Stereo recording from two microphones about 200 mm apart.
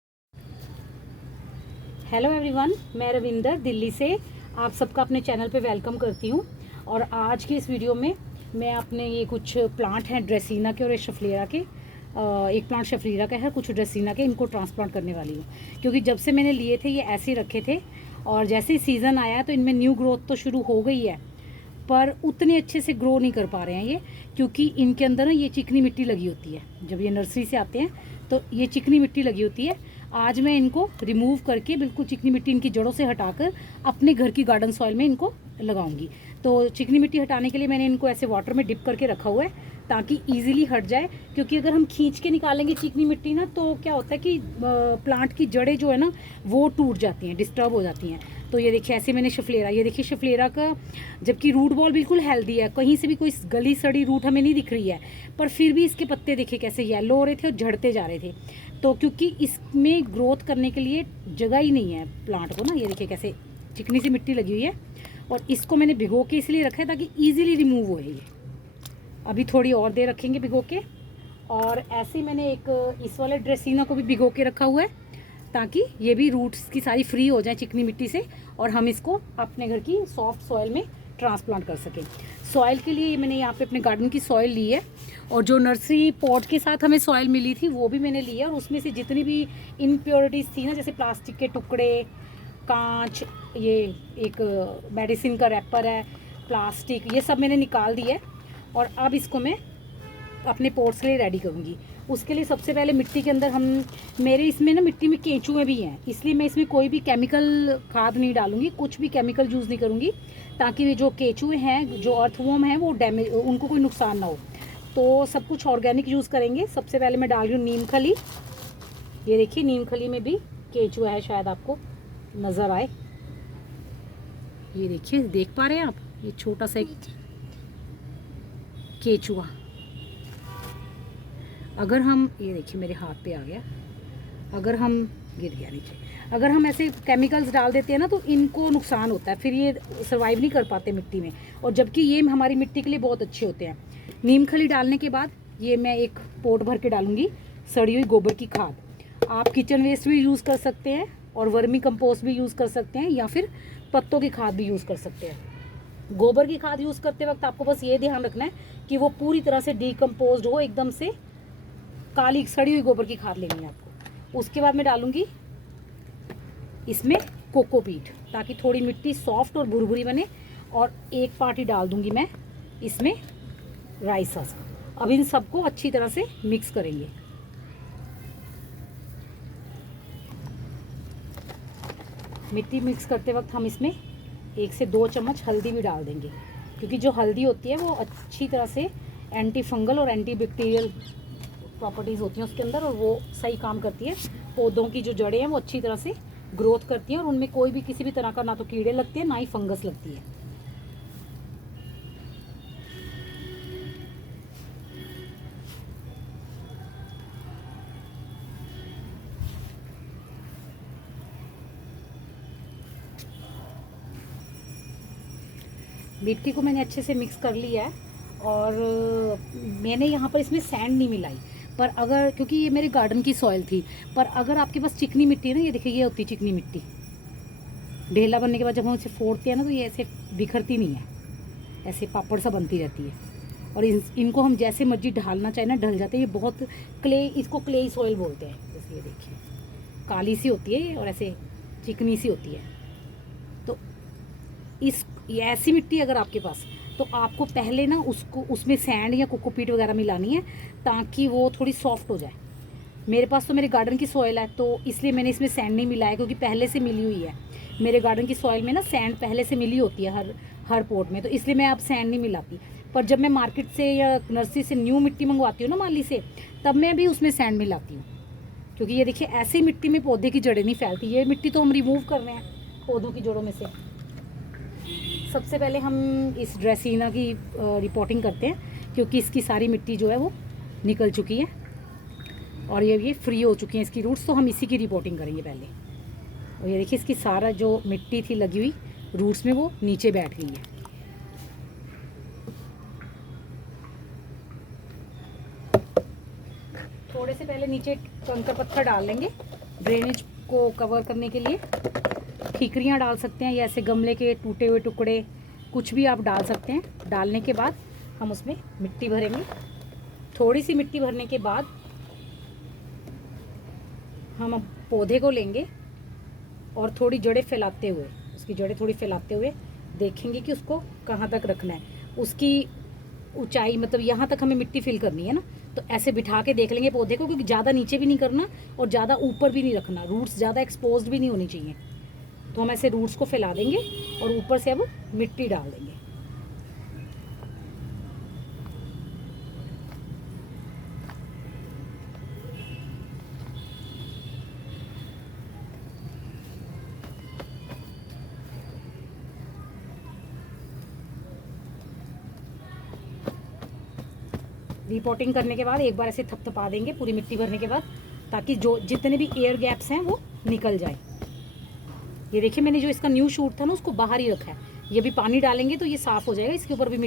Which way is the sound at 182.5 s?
40° left (ahead or behind).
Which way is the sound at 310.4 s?
40° left (ahead or behind).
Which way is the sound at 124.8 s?
55° left (ahead or behind).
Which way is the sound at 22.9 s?
40° left (ahead or behind).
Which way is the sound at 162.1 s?
35° left (ahead or behind).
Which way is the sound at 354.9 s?
40° left (ahead or behind).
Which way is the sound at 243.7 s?
40° left (ahead or behind).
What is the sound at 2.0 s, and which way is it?
Speech, 35° left (ahead or behind).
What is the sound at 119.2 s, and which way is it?
Speech, 40° left (ahead or behind).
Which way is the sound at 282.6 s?
45° left (ahead or behind).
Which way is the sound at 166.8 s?
45° left (ahead or behind).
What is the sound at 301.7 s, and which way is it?
Speech, 15° left (ahead or behind).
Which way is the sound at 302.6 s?
40° left (ahead or behind).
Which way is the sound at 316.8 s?
40° left (ahead or behind).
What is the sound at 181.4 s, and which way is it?
Clip-clop, 15° left (ahead or behind).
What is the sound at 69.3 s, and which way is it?
A woman's voice, 40° left (ahead or behind).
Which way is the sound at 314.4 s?
35° left (ahead or behind).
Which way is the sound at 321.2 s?
40° left (ahead or behind).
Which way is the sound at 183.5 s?
35° left (ahead or behind).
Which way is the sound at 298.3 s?
40° left (ahead or behind).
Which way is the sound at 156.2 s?
35° left (ahead or behind).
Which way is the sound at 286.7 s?
45° left (ahead or behind).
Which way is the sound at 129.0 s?
55° left (ahead or behind).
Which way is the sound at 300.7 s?
45° left (ahead or behind).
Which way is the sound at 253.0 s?
40° left (ahead or behind).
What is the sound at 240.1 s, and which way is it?
A woman's voice, 40° left (ahead or behind).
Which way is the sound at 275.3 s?
35° left (ahead or behind).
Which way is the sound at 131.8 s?
55° left (ahead or behind).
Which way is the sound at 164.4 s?
40° left (ahead or behind).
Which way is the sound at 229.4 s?
40° left (ahead or behind).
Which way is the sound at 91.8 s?
40° left (ahead or behind).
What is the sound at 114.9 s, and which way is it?
Speech, 40° left (ahead or behind).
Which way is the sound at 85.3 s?
60° left (ahead or behind).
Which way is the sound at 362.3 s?
40° left (ahead or behind).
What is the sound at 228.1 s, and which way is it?
Speech, 40° left (ahead or behind).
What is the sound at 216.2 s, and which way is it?
Speech, 45° left (ahead or behind).